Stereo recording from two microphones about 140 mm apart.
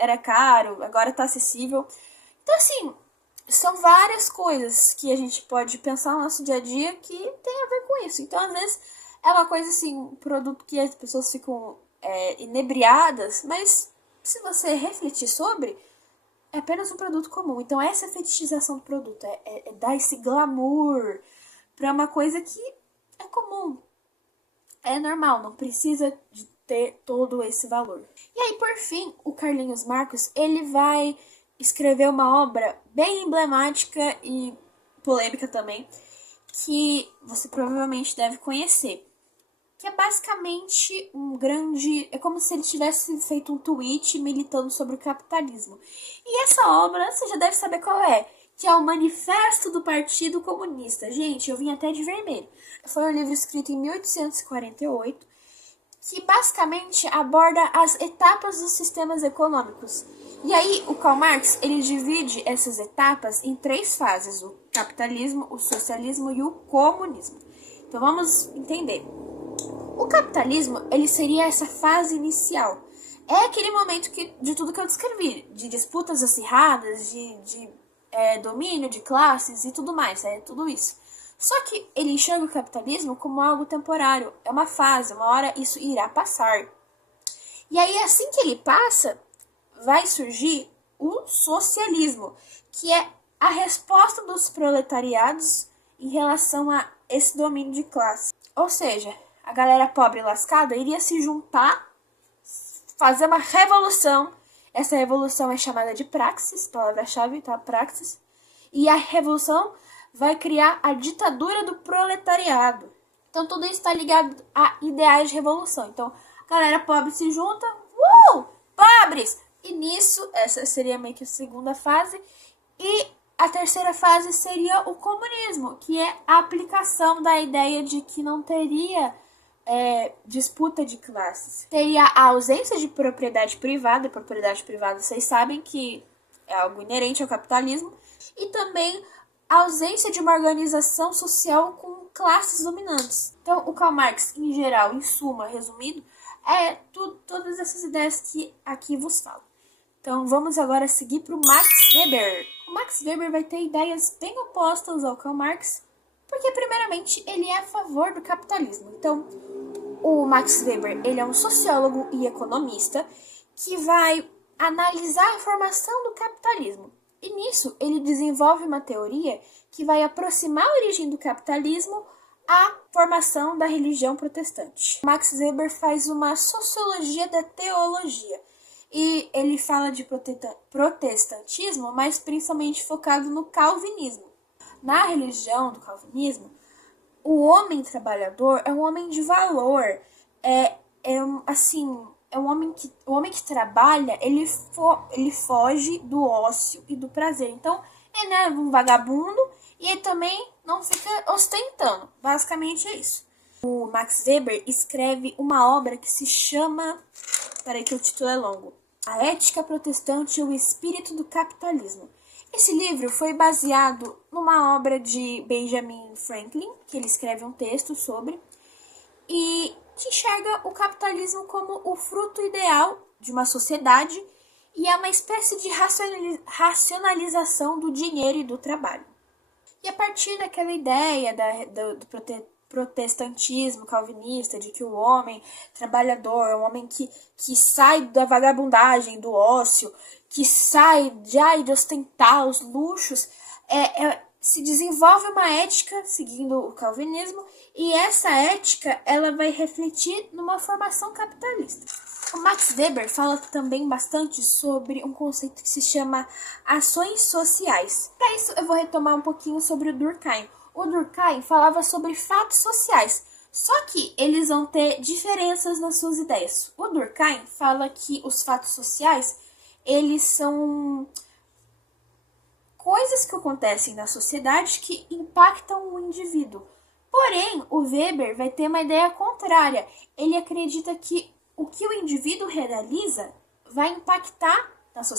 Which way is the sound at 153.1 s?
20° right (ahead or behind).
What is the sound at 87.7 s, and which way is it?
A woman's voice, 20° right (ahead or behind).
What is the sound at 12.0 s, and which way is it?
A woman's voice, 15° right (ahead or behind).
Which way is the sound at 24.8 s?
15° right (ahead or behind).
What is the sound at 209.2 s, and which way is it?
A woman's voice, 15° right (ahead or behind).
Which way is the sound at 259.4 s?
15° right (ahead or behind).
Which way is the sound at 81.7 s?
15° right (ahead or behind).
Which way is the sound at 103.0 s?
15° right (ahead or behind).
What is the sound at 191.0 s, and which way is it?
Speech, 20° right (ahead or behind).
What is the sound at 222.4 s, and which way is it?
Speech, 10° right (ahead or behind).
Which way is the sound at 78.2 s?
15° right (ahead or behind).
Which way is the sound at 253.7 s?
15° right (ahead or behind).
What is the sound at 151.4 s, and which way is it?
Speech, centre (ahead or behind).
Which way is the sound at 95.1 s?
15° right (ahead or behind).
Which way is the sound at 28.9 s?
15° right (ahead or behind).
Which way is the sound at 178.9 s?
20° right (ahead or behind).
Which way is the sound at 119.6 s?
20° right (ahead or behind).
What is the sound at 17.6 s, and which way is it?
A woman's voice, 20° right (ahead or behind).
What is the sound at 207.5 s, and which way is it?
Coin, 30° left (ahead or behind).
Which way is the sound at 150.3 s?
15° right (ahead or behind).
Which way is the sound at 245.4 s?
15° right (ahead or behind).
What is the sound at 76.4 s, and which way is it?
A woman's voice, 15° right (ahead or behind).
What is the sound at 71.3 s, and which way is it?
A woman's voice, 20° right (ahead or behind).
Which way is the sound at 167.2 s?
15° right (ahead or behind).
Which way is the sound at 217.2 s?
10° right (ahead or behind).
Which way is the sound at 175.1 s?
15° right (ahead or behind).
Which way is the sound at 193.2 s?
15° right (ahead or behind).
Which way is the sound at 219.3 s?
15° right (ahead or behind).